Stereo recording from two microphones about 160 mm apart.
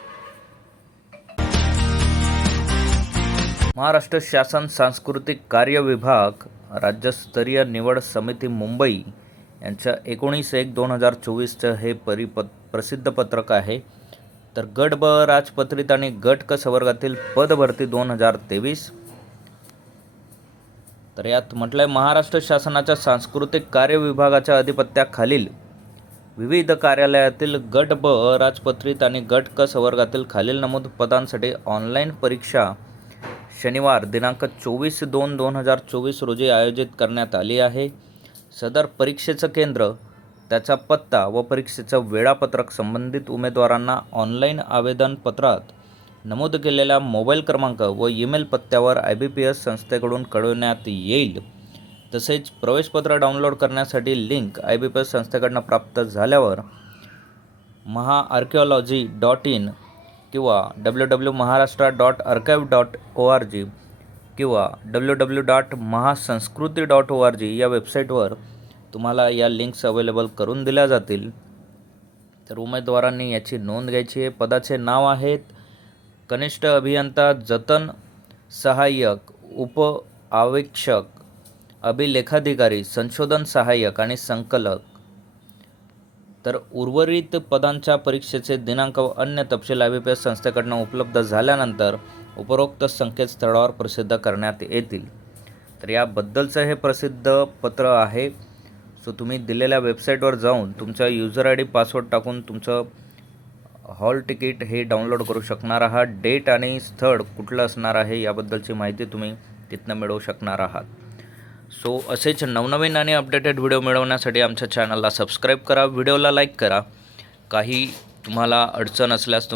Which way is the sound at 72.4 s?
25° right (ahead or behind).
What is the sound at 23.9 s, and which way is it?
Speech, 20° right (ahead or behind).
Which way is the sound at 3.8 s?
15° right (ahead or behind).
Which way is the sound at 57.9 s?
35° right (ahead or behind).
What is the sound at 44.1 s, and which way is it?
Speech, 40° right (ahead or behind).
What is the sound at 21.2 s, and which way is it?
Speech, 35° right (ahead or behind).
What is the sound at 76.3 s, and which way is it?
Speech, 25° right (ahead or behind).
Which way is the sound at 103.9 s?
20° right (ahead or behind).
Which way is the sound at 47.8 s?
30° right (ahead or behind).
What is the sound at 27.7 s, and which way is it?
Speech, 35° right (ahead or behind).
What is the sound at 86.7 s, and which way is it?
Speech, 40° right (ahead or behind).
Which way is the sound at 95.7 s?
10° right (ahead or behind).